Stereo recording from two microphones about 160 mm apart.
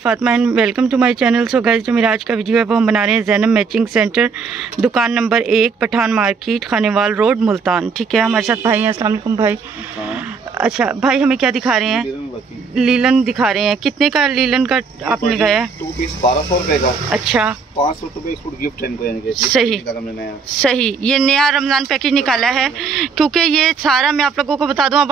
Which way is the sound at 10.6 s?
5° right (ahead or behind).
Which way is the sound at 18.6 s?
65° left (ahead or behind).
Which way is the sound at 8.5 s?
15° right (ahead or behind).